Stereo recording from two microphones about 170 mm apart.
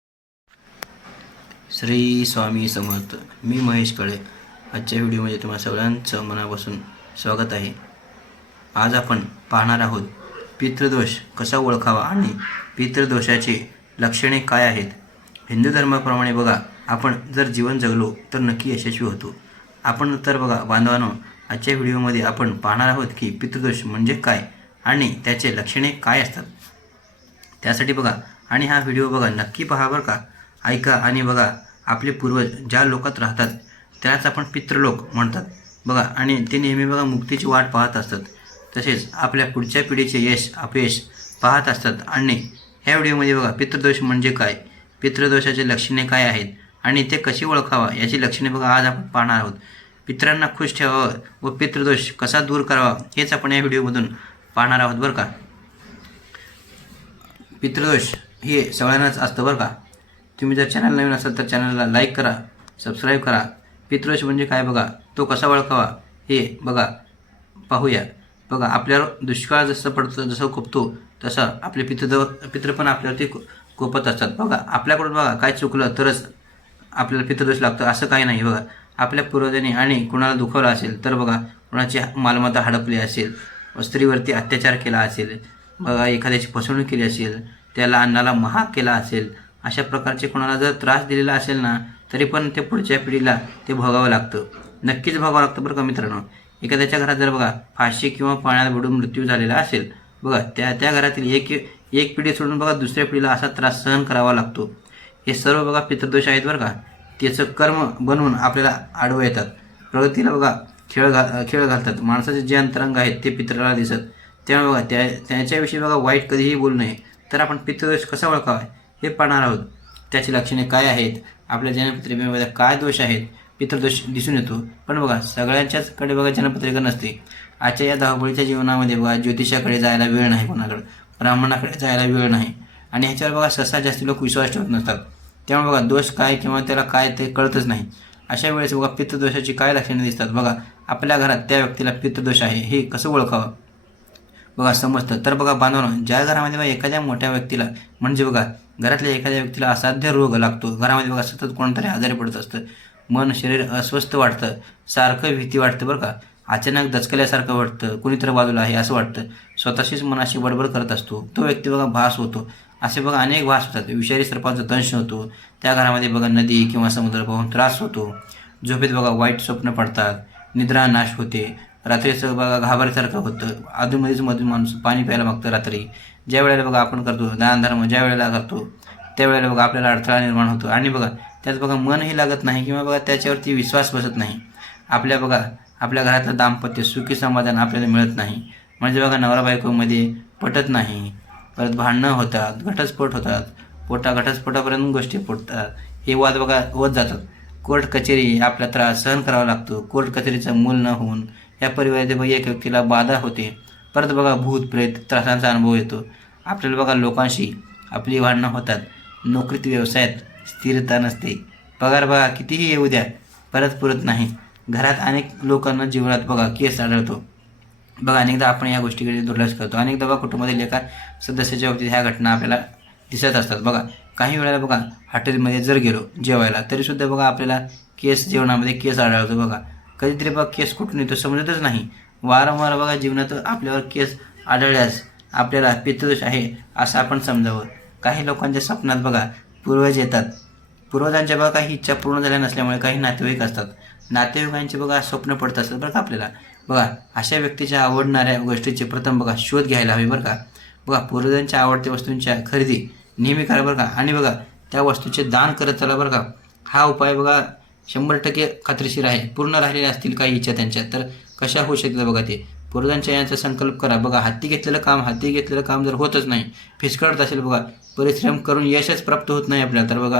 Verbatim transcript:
श्री स्वामी समर्थ. मी महेश कळे. आजच्या व्हिडिओमध्ये तुम्हा सगळ्यांचं मनापासून स्वागत आहे. आज आपण पाहणार आहोत पितृदोष कसा ओळखावा आणि पितृदोषाची लक्षणे काय आहेत. हिंदू धर्माप्रमाणे बघा, आपण जर जीवन जगलो तर नक्की यशस्वी होतो. आपण तर बघा बांधवांनो, आजच्या व्हिडिओमध्ये आपण पाहणार आहोत की पितृदोष म्हणजे काय आणि त्याचे लक्षणे काय असतात. त्यासाठी बघा आणि हा व्हिडिओ बघा नक्की पहा बरं का. ऐका आणि बघा, आपले पूर्वज ज्या लोकात राहतात त्याच आपण पितृलोक म्हणतात बघा, आणि ते नेहमी बघा मुक्तीची वाट पाहत असतात. तसेच आपल्या पुढच्या पिढीचे यश अपयश पाहत असतात. आणि ह्या व्हिडिओमध्ये बघा पितृदोष म्हणजे काय, पितृदोषाचे लक्षणे काय आहेत आणि ते कशी ओळखावा याची लक्षणे बघा आज आपण पाहणार आहोत. पितरांना खुश ठेवावं व पितृदोष कसा दूर करावा हेच आपण या व्हिडिओमधून पाहणार आहोत बरं का. पितृदोष हे सगळ्यांनाच असतं बरं का. तुम्ही जर चॅनल नवीन असाल तर चॅनलला लाईक करा, सबस्क्राईब करा. पितृदोष म्हणजे काय बघा, तो कसा ओळखावा हे बघा पाहूया. बघा आपल्यावर दुष्काळ जसं पडतो, जसं कोपतो तसं आपले पितृ पितृ पण आपल्यावरती कोपत असतात. बघा आपल्याकडून बघा काय चुकलं तरच आपल्याला पितृदोष लागतं असं काही नाही. बघा आपल्या पूर्वजांनी आणि कुणाला दुखावलं असेल तर बघा, कुणाची मालमत्ता हडपली असेल, स्त्रीवरती अत्याचार केला असेल, बघा एखाद्याची फसवणूक केली असेल, त्याला अन्नाला महाग केला असेल, अशा प्रकारचे कोणाला जर त्रास दिलेला असेल ना तरी पण ते पुढच्या पिढीला ते भोगावं लागतं. नक्कीच भोगावं लागतं बरं का मित्रांनो. एखाद्याच्या घरात जर बघा फाशी किंवा पाण्यात बुडून मृत्यू झालेला असेल, बघा त्या त्या घरातील एक एक पिढी सोडून बघा दुसऱ्या पिढीला असा त्रास सहन करावा लागतो. हे सर्व बघा पितृदोष आहेत बरं का. त्याचं कर्म बनवून आपल्याला आडवं येतात. प्रगतीला बघा खेळ घा खेळ घालतात. माणसाचे जे अंतरंग आहेत ते पितराला दिसत. त्यामुळे बघा त्या त्यांच्याविषयी बघा वाईट कधीही बोलू नये. तर आपण पितृदोष कसा ओळखावा हे पाहणार आहोत. त्याची लक्षणे काय आहेत, आपल्या जन्मपत्रिकेमध्ये काय दोष आहेत, पितृदोष दिसून येतो. पण बघा सगळ्यांच्याचकडे बघा जन्मपत्रिका नसते. आजच्या या धावपळीच्या जीवनामध्ये बघा ज्योतिषाकडे जायला वेळ नाही, कोणाकडे ब्राह्मणाकडे जायला वेळ नाही, आणि ह्याच्यावर बघा सहसा जास्ती लोक विश्वास ठेवत नसतात. त्यामुळे बघा दोष काय किंवा त्याला काय ते कळतच नाही. अशा वेळेस बघा पितृदोषाची काय लक्षणे दिसतात. बघा आपल्या घरात त्या व्यक्तीला पितृदोष आहे हे कसं ओळखावं बघा समजतं. तर बघा बांधवांनो, ज्या घरामध्ये बघा एखाद्या मोठ्या व्यक्तीला म्हणजे बघा घरातल्या एखाद्या व्यक्तीला असाध्य रोग लागतो, घरामध्ये बघा सतत कोणतरी आजारी पडत असतं, मन शरीर अस्वस्थ वाटतं, सारखं भीती वाटतं बरं का, अचानक दचकल्यासारखं वाटतं, कुणीतरी बाजूला आहे असं वाटतं, स्वतःशीच मनाशी बडबड करत असतो, तो व्यक्ती बघा भास होतो. असे बघा अनेक भास होतात. विषारी सर्पांचा दंश होतो. त्या घरामध्ये बघा नदी किंवा समुद्र पाहून त्रास होतो. झोपेत बघा वाईट स्वप्न पडतात, निद्रा नाश होते, रात्रीचं बघा घाबरल्यासारखं होतं, अधूनमध्येच मधून माणूस पाणी प्यायला मागतं रात्री. ज्या वेळेला बघा आपण करतो दान धर्म ज्या वेळेला करतो त्यावेळेला बघा आपल्याला अडथळा निर्माण होतो. आणि बघा त्यात बघा मनही लागत नाही किंवा बघा त्याच्यावरती विश्वास बसत नाही. आपल्या बघा आपल्या घरातलं दाम्पत्य सुखी समाधान आपल्याला मिळत नाही. म्हणजे बघा नवरा बायकोमध्ये पटत नाही, परत भांडणं होतात, घटस्फोट होतात, पोटा घटस्फोटापर्यंत गोष्टी पोटतात. हे वाद बघा होत जातात. कोर्ट कचेरी आपला त्रास सहन करावा लागतो. कोर्ट कचेरीचं मूल न होऊन या परिवारातील बघा एक व्यक्तीला बाधा होते. परत बघा भूत प्रेत त्रासांचा अनुभव येतो. आपल्याला बघा लोकांशी आपली भांडणं होतात. नोकरीत व्यवसायात स्थिरता नसते. पगार बघा कितीही येऊ द्या परत पुरत नाही. घरात अनेक लोकांना जीवनात बघा केस आढळतो. बघा अनेकदा आपण या गोष्टीकडे दुर्लक्ष करतो. अनेकदा बघा कुटुंबातील एका सदस्याच्या बाबतीत ह्या घटना आपल्याला दिसत असतात. बघा काही वेळेला बघा हॉटेलमध्ये जर गेलो जेवायला तरीसुद्धा बघा आपल्याला केस जेवणामध्ये केस आढळतो. बघा कधीतरी बघा केस कुठून येतो समजतच नाही. वारंवार बघा जीवनात आपल्यावर केस आढळल्यास आपल्याला पितृदोष आहे असं आपण समजावं. काही लोकांच्या स्वप्नात बघा पूर्वज येतात. पूर्वजांच्या बघा काही इच्छा पूर्ण झाल्या नसल्यामुळे काही नातेवाईक असतात. नातेवाईकांचे बघा स्वप्न पडत असतात बरं का आपल्याला. बघा अशा व्यक्तीच्या आवडणाऱ्या गोष्टीचे प्रथम बघा शोध घ्यायला हवे बरं का. बघा पूर्वजांच्या आवडत्या वस्तूंच्या खरेदी नेहमी करा बरं का, आणि बघा त्या वस्तूचे दान करत चला बरं का. हा उपाय बघा शंभर टक्के खात्रीशीर आहे. पूर्ण राहिलेल्या असतील काही इच्छा त्यांच्या तर कशा होऊ शकतात बघा. ते पूर्वजांच्या यांचा संकल्प करा. बघा हाती घेतलेलं काम हाती घेतलेलं काम जर होतच नाही, फिसकळत असेल बघा, परिश्रम करून यशच प्राप्त होत नाही आपल्याला, तर बघा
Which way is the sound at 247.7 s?
20° left (ahead or behind).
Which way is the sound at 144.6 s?
15° left (ahead or behind).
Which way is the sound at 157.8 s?
15° left (ahead or behind).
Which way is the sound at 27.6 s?
15° left (ahead or behind).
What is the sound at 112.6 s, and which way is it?
A man's voice, 15° left (ahead or behind).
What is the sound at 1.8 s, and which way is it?
Speech, 20° left (ahead or behind).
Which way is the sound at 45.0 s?
5° left (ahead or behind).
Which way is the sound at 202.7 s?
10° left (ahead or behind).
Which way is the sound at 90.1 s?
10° left (ahead or behind).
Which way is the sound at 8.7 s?
20° left (ahead or behind).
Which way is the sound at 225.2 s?
10° left (ahead or behind).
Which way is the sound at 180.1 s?
15° left (ahead or behind).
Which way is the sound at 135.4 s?
15° left (ahead or behind).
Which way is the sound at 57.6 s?
15° left (ahead or behind).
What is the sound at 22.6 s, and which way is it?
Speech, 20° left (ahead or behind).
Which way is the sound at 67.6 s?
10° left (ahead or behind).